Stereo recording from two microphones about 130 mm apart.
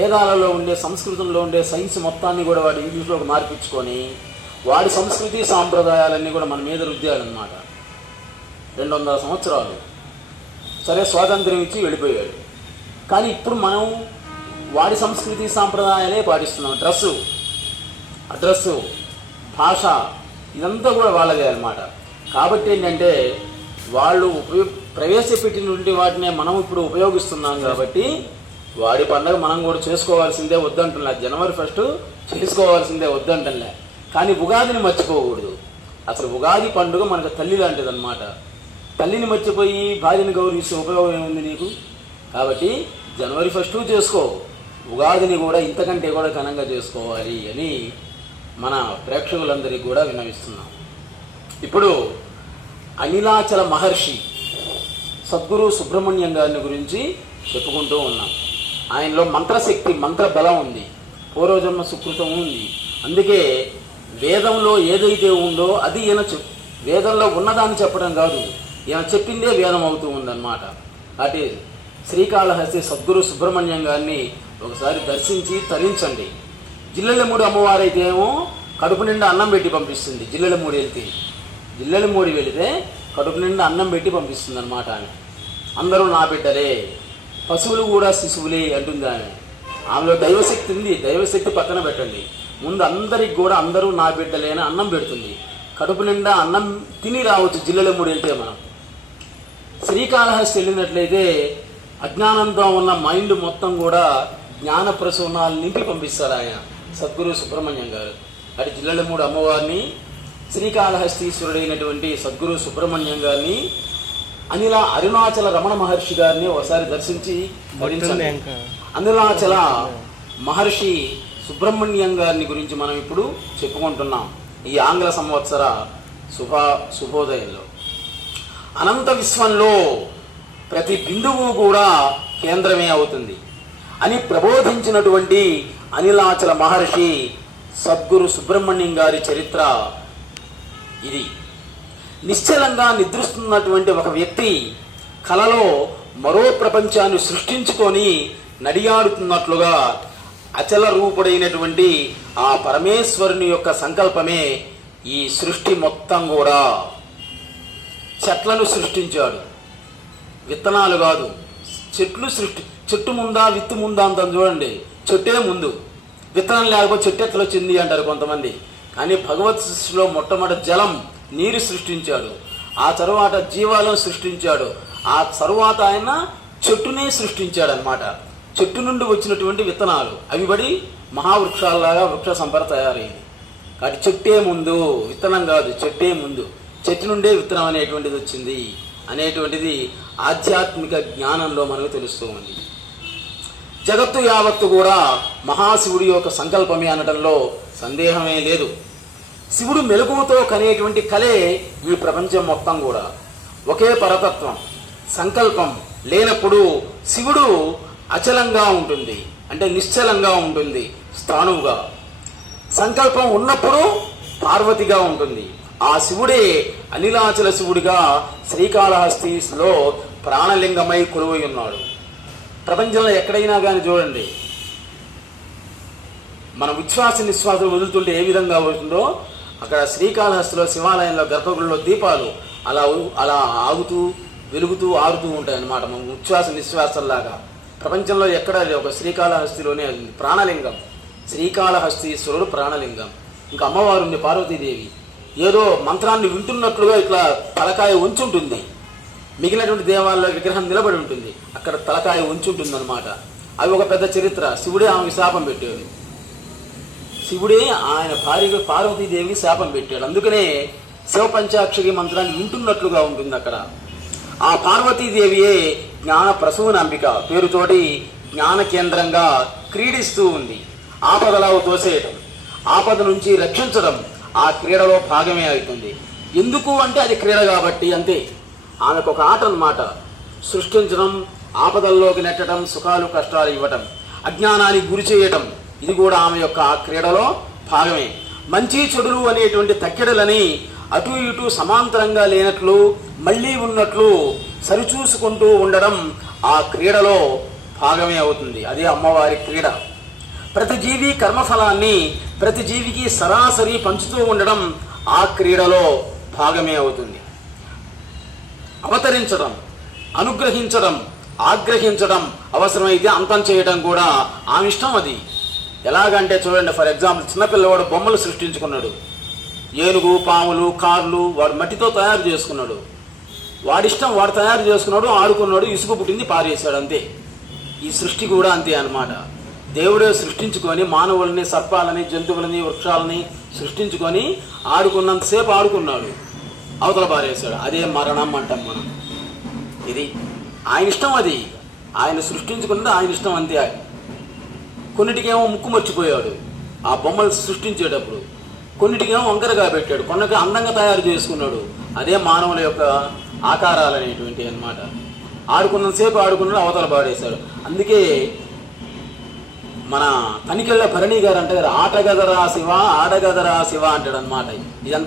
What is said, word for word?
వేదాలలో ఉండే సంస్కృతంలో ఉండే సైన్స్ మొత్తాన్ని కూడా వాడు ఇంగ్లీష్లోకి మార్పించుకొని వాడి సంస్కృతి సాంప్రదాయాలన్నీ కూడా మన మీద రుద్దాడనమాట. రెండు వందల సంవత్సరాలు సరే స్వాతంత్ర్యం ఇచ్చి వెళ్ళిపోయాడు. కానీ ఇప్పుడు మనం వాడి సంస్కృతి సాంప్రదాయాలే పాటిస్తున్నాం. డ్రెస్సు, అడ్రస్సు, భాష ఇదంతా కూడా వాళ్ళదే అనమాట. కాబట్టి ఏంటంటే వాళ్ళు ఉపయో ప్రవేశపెట్టినటువంటి వాటినే మనం ఇప్పుడు ఉపయోగిస్తున్నాం. కాబట్టి వాడి పండుగ మనం కూడా చేసుకోవాల్సిందే వద్దంటున్నా. జనవరి ఫస్ట్ చేసుకోవాల్సిందే వద్దంటలే. కానీ ఉగాదిని మర్చిపోకూడదు. అసలు ఉగాది పండుగ మనకు తల్లి లాంటిది అనమాట. తల్లిని మర్చిపోయి భార్యని గౌరవించే ఉపయోగం ఏముంది నీకు? కాబట్టి జనవరి ఫస్ట్ చేసుకో, ఉగాదిని కూడా ఇంతకంటే కూడా ఘనంగా చేసుకోవాలి అని మన ప్రేక్షకులందరికీ కూడా విన్నవిస్తున్నాం. ఇప్పుడు అనిలాచల మహర్షి సద్గురు సుబ్రహ్మణ్యం గారిని గురించి చెప్పుకుంటూ ఉన్నాం. ఆయనలో మంత్రశక్తి, మంత్ర బలం ఉంది, పూర్వజన్మ సుకృతం ఉంది. అందుకే వేదంలో ఏదైతే ఉందో అది ఈయన చెప్ వేదంలో ఉన్నదాన్ని చెప్పడం కాదు, ఈయన చెప్పిందే వేదం అవుతూ ఉందన్నమాట. అటు శ్రీకాళహస్తి సద్గురు సుబ్రహ్మణ్యం గారిని ఒకసారి దర్శించి తరించండి. జిల్లెలమూడి అమ్మవారైతే ఏమో కడుపు నిండా అన్నం పెట్టి పంపిస్తుంది. జిల్లెలమూడి వెళ్తే జిల్లెలమూడి వెళితే కడుపు నిండా అన్నం పెట్టి పంపిస్తుంది అనమాట. ఆమె అందరూ నా బిడ్డలే, పశువులు కూడా శిశువులే అంటుంది ఆమె. ఆమెలో దైవశక్తి ఉంది. దైవశక్తి పక్కన పెట్టండి, ముందు అందరికి కూడా అందరూ నా బిడ్డలే అని అన్నం పెడుతుంది. కడుపు నిండా అన్నం తిని రావచ్చు జిల్లెలమూడి వెళ్తే. మనం శ్రీకాళహస్తి వెళ్ళినట్లయితే అజ్ఞానంతో ఉన్న మైండ్ మొత్తం కూడా జ్ఞాన ప్రసూనాలు నింపి పంపిస్తారు ఆయన సద్గురు సుబ్రహ్మణ్యం గారు. అటు జిల్లెలమూడి అమ్మవారిని, శ్రీకాళహస్తీశ్వరుడైనటువంటి సద్గురు సుబ్రహ్మణ్యం గారిని, అనిల అరుణాచల రమణ మహర్షి గారిని ఒకసారి దర్శించి ధరించండి. అనిలాచల మహర్షి సుబ్రహ్మణ్యం గారిని గురించి మనం ఇప్పుడు చెప్పుకుంటున్నాం ఈ ఆంగ్ల సంవత్సర శుభ శుభోదయంలో. అనంత విశ్వంలో ప్రతి బిందువు కూడా కేంద్రమే అవుతుంది అని ప్రబోధించినటువంటి అనిలాచల మహర్షి సద్గురు సుబ్రహ్మణ్యం గారి చరిత్ర ఇది. నిశ్చలంగా నిద్రిస్తున్నటువంటి ఒక వ్యక్తి కలలో మరో ప్రపంచాన్ని సృష్టించుకొని నడియాడుతున్నట్లుగా అచల రూపుడైనటువంటి ఆ పరమేశ్వరుని యొక్క సంకల్పమే ఈ సృష్టి మొత్తం కూడా. చెట్లను సృష్టించాడు, విత్తనాలు కాదు, చెట్లు సృష్టి. చెట్టు ముందా విత్తు ముందా అంత చూడండి, చెట్టే ముందు, విత్తనం లేకపోతే చెట్టు ఎట్లా వచ్చింది అంటారు కొంతమంది. కానీ భగవత్ సృష్టిలో మొట్టమొదటి జలం, నీరు సృష్టించాడు. ఆ తరువాత జీవాలను సృష్టించాడు. ఆ తరువాత ఆయన చెట్టునే సృష్టించాడు అనమాట. చెట్టు నుండి వచ్చినటువంటి విత్తనాలు అవి పడి మహావృక్షాలలాగా వృక్ష సంపద తయారైంది. అది చెట్టే ముందు, విత్తనం కాదు, చెట్టే ముందు, చెట్టు నుండే విత్తనం అనేటువంటిది వచ్చింది అనేటువంటిది ఆధ్యాత్మిక జ్ఞానంలో మనకు తెలుస్తూ ఉంది. జగత్తు యావత్తు కూడా మహాశివుడి యొక్క సంకల్పమే అనడంలో సందేహమే లేదు. శివుడు మెలకువతో కనేటువంటి కలే ఈ ప్రపంచం మొత్తం కూడా. ఒకే పరతత్వం, సంకల్పం లేనప్పుడు శివుడు అచలంగా ఉంటుంది, అంటే నిశ్చలంగా ఉంటుంది, స్థాణువుగా. సంకల్పం ఉన్నప్పుడు పార్వతిగా ఉంటుంది. ఆ శివుడే అనిలాచల శివుడిగా శ్రీకాళహస్తిలో ప్రాణలింగమై కొలువై ఉన్నాడు. ప్రపంచంలో ఎక్కడైనా కానీ చూడండి, మన ఉచ్ఛ్వాస నిశ్వాసాలు వదులుతుంటే ఏ విధంగా అవుతుందో అక్కడ శ్రీకాళహస్తిలో శివాలయంలో గర్భగుడిలో దీపాలు అలా అలా ఆగుతూ వెలుగుతూ ఆరుతూ ఉంటాయన్నమాట. మన ఉచ్ఛ్వాస నిశ్వాసంలాగా ప్రపంచంలో ఎక్కడ ఒక శ్రీకాళహస్తిలోనే ప్రాణలింగం. శ్రీకాళహస్తీశ్వరుడు ప్రాణలింగం. ఇంకా అమ్మవారు ఉంది పార్వతీదేవి, ఏదో మంత్రాన్ని వింటున్నట్లుగా ఇట్లా తలకాయ ఉంచుంటుంది. మిగిలినటువంటి దేవాలయ విగ్రహం నిలబడి ఉంటుంది, అక్కడ తలకాయ ఉంచుంటుంది అనమాట. అవి ఒక పెద్ద చరిత్ర. శివుడే ఆమెకి శాపం పెట్టాడు. శివుడే ఆయన భార్య పార్వతీదేవికి శాపం పెట్టాడు. అందుకనే శివపంచాక్షరి మంత్రాన్ని వింటున్నట్లుగా ఉంటుంది అక్కడ. ఆ పార్వతీదేవియే జ్ఞాన ప్రసూనాంబిక పేరుతోటి జ్ఞాన కేంద్రంగా క్రీడిస్తూ ఉంది. ఆపదలో తోసేయటం, ఆపద నుంచి రక్షించడం ఆ క్రీడలో భాగమే అవుతుంది. ఎందుకు అంటే అది క్రీడ కాబట్టి అంతే. ఆమెకు ఒక ఆట అన్నమాట. సృష్టించడం, ఆపదల్లోకి నెట్టడం, సుఖాలు కష్టాలు ఇవ్వటం, అజ్ఞానానికి గురి చేయటం, ఇది కూడా ఆమె యొక్క ఆ క్రీడలో భాగమే. మంచి చెడులు అనేటువంటి తక్కెడలని అటు ఇటు సమాంతరంగా లేనట్లు మళ్ళీ ఉన్నట్లు సరిచూసుకుంటూ ఉండడం ఆ క్రీడలో భాగమే అవుతుంది. అదే అమ్మవారి క్రీడ. ప్రతి జీవి కర్మఫలాన్ని ప్రతి జీవికి సరాసరి పంచుతూ ఉండడం ఆ క్రీడలో భాగమే అవుతుంది. అవతరించడం, అనుగ్రహించడం, ఆగ్రహించడం, అవసరమైతే అంతం చేయడం కూడా ఆమె ఇష్టం. అది ఎలాగంటే చూడండి, ఫర్ ఎగ్జాంపుల్ చిన్నపిల్లవాడు బొమ్మలు సృష్టించుకున్నాడు. ఏనుగు, పాములు, కార్లు వాడు మట్టితో తయారు చేసుకున్నాడు. వాడిష్టం, వాడు తయారు చేసుకున్నాడు, ఆడుకున్నాడు, ఇసుక పుట్టింది, పారేశాడు, అంతే. ఈ సృష్టి కూడా అంతే అన్నమాట. దేవుడే సృష్టించుకొని మానవుల్ని, సర్పాలని, జంతువులని, వృక్షాలని సృష్టించుకొని ఆడుకున్నంతసేపు ఆడుకున్నాడు, అవతల పారేశాడు. అదే మరణం అంటాం మనం. ఇది ఆయన ఇష్టం. అది ఆయన సృష్టించుకున్నది ఆయన ఇష్టం, అంతే. కొన్నిటికేమో ముక్కు మర్చిపోయాడు ఆ బొమ్మలు సృష్టించేటప్పుడు, కొన్నిటికేమో వంకరగా పెట్టాడు, కొన్నిటికి అందంగా తయారు చేసుకున్నాడు. అదే మానవుల యొక్క ఆకారాలు అనేటువంటి అన్నమాట. ఆడుకున్నంతసేపు ఆడుకున్నాడు, అవతల పాడేశాడు. అందుకే మన తనికెళ్ళ భరణి గారు అంటే ఆటగదరా శివ, ఆడగదరా శివ అంటాడు అనమాట. ఇదంతా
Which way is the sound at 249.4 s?
20° right (ahead or behind).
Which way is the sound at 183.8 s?
15° right (ahead or behind).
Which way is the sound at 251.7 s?
15° right (ahead or behind).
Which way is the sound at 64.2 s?
15° right (ahead or behind).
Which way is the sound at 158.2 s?
15° right (ahead or behind).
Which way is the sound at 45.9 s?
15° right (ahead or behind).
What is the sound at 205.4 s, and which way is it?
A man's voice, 20° right (ahead or behind).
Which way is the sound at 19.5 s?
15° right (ahead or behind).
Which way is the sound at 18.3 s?
20° right (ahead or behind).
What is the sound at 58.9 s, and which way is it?
A man's voice, 15° right (ahead or behind).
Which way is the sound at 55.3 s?
15° right (ahead or behind).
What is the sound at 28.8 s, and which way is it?
A man's voice, 20° right (ahead or behind).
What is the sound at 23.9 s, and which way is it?
A man's voice, 20° right (ahead or behind).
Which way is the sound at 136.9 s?
15° right (ahead or behind).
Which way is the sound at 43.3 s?
20° right (ahead or behind).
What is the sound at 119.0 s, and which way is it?
A man's voice, 15° right (ahead or behind).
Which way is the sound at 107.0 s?
25° right (ahead or behind).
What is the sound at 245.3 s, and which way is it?
A man's voice, 15° right (ahead or behind).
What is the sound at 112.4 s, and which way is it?
A man's voice, 15° right (ahead or behind).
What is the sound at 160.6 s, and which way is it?
A man's voice, 15° right (ahead or behind).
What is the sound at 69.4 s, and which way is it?
A man's voice, 15° right (ahead or behind).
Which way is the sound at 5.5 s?
20° right (ahead or behind).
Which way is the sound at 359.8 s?
15° right (ahead or behind).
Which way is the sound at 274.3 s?
20° right (ahead or behind).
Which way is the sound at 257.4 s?
15° right (ahead or behind).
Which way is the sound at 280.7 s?
15° right (ahead or behind).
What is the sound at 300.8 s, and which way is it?
A man's voice, 15° right (ahead or behind).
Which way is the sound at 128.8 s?
15° right (ahead or behind).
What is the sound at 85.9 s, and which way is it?
A man's voice, 20° right (ahead or behind).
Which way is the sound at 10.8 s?
20° right (ahead or behind).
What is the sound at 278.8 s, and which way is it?
A man's voice, 10° right (ahead or behind).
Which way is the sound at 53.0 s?
15° right (ahead or behind).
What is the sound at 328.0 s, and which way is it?
A man's voice, 15° right (ahead or behind).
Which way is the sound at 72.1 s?
15° right (ahead or behind).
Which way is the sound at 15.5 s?
20° right (ahead or behind).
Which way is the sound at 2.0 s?
20° right (ahead or behind).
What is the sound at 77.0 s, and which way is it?
A man's voice, 20° right (ahead or behind).